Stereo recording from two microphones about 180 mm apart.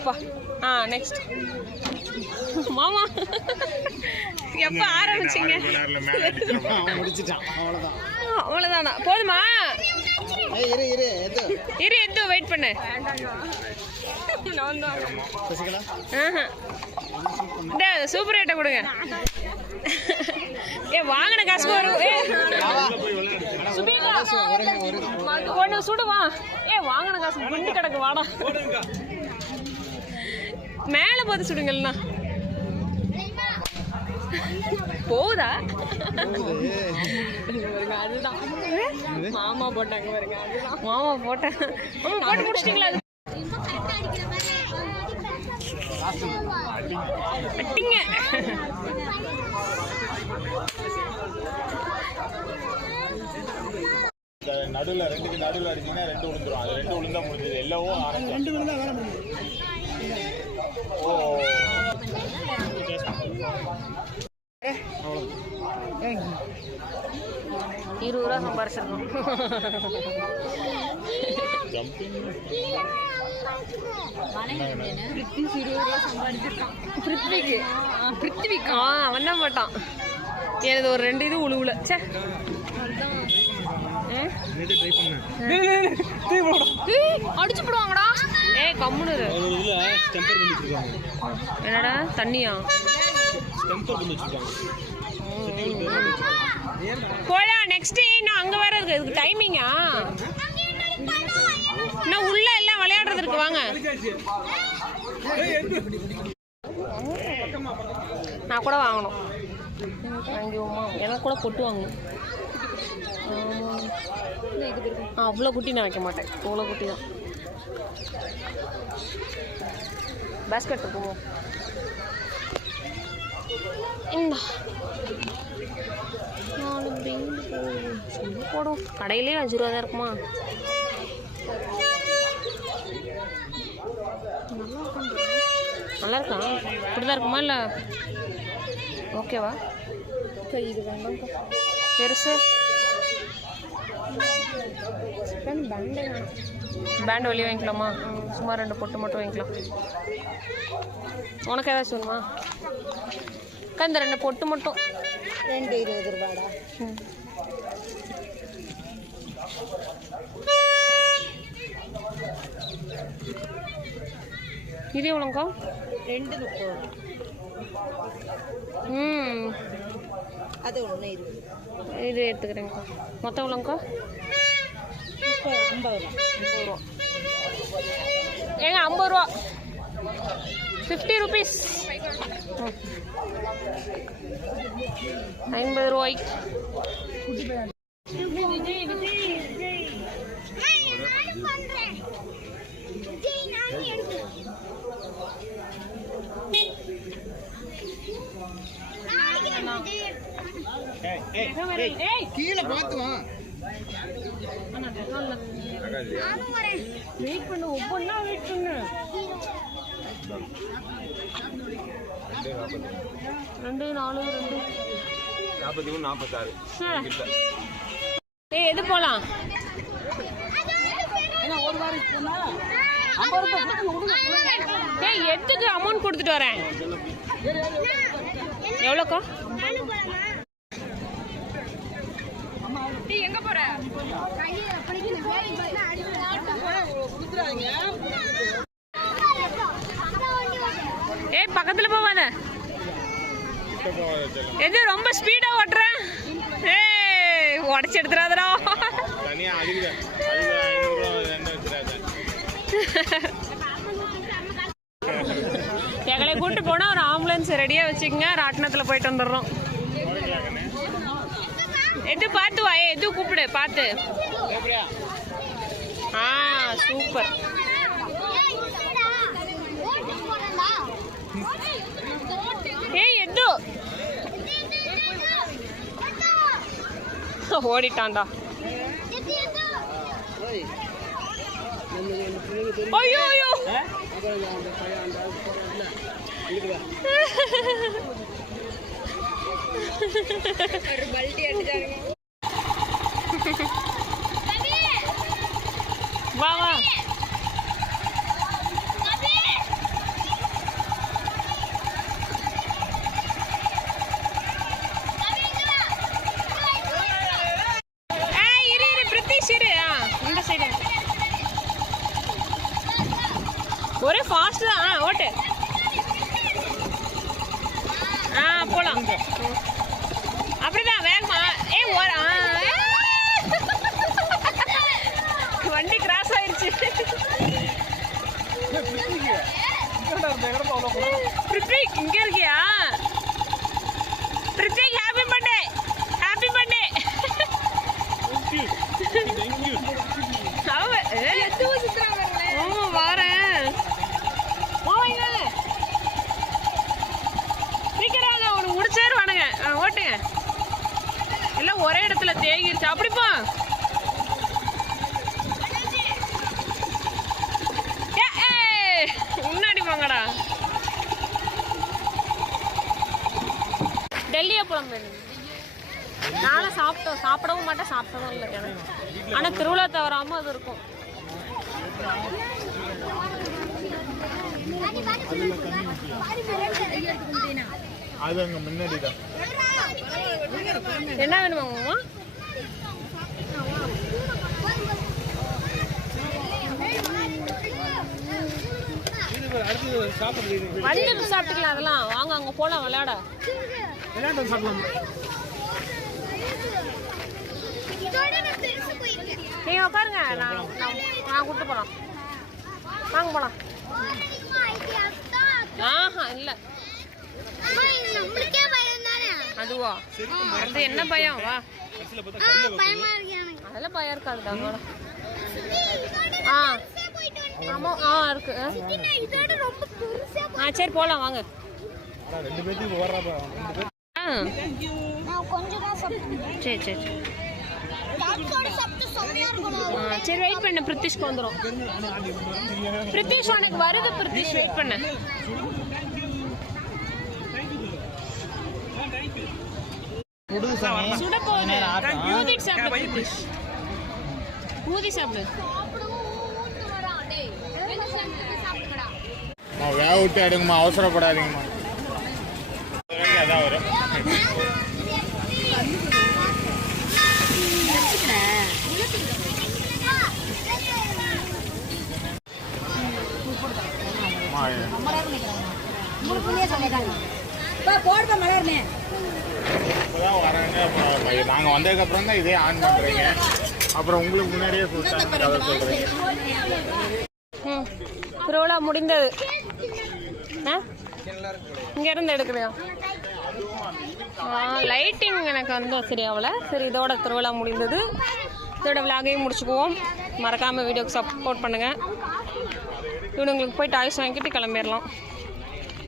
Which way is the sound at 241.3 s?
10° right (ahead or behind).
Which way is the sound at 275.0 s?
60° right (ahead or behind).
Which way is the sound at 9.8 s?
60° right (ahead or behind).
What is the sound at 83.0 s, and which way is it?
Speech, 45° right (ahead or behind).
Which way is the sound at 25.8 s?
20° right (ahead or behind).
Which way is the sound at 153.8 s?
5° right (ahead or behind).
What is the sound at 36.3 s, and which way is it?
Speech, 50° left (ahead or behind).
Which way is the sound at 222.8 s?
65° right (ahead or behind).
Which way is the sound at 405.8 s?
5° right (ahead or behind).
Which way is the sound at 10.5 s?
55° left (ahead or behind).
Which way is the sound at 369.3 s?
5° left (ahead or behind).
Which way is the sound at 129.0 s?
10° right (ahead or behind).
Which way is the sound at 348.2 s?
10° left (ahead or behind).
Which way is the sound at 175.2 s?
50° right (ahead or behind).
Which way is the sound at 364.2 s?
5° right (ahead or behind).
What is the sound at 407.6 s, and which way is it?
Children playing, 90° right.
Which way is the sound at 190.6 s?
65° right (ahead or behind).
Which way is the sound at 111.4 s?
40° left (ahead or behind).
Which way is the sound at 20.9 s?
10° left (ahead or behind).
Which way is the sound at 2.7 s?
25° right (ahead or behind).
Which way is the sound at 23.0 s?
55° right (ahead or behind).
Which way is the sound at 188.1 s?
65° right (ahead or behind).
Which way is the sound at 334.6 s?
10° right (ahead or behind).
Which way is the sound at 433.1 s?
30° left (ahead or behind).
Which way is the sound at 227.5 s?
70° right (ahead or behind).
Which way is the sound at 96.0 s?
Centre (ahead or behind).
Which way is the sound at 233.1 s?
35° right (ahead or behind).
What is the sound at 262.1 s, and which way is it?
Speech, centre (ahead or behind).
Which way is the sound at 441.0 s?
40° left (ahead or behind).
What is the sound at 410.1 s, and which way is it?
Speech, 50° right (ahead or behind).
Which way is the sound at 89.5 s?
40° right (ahead or behind).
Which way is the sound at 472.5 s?
50° left (ahead or behind).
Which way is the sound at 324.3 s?
5° left (ahead or behind).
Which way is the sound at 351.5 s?
10° left (ahead or behind).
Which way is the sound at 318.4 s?
Centre (ahead or behind).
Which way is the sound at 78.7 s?
5° right (ahead or behind).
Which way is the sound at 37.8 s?
30° left (ahead or behind).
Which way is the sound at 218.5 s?
10° left (ahead or behind).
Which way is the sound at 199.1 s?
30° left (ahead or behind).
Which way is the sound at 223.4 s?
65° right (ahead or behind).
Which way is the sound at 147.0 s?
10° right (ahead or behind).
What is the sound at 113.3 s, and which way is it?
Speech, 45° left (ahead or behind).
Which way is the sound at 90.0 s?
60° right (ahead or behind).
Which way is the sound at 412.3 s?
65° right (ahead or behind).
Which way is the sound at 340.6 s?
10° left (ahead or behind).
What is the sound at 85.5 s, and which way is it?
Speech, 70° right (ahead or behind).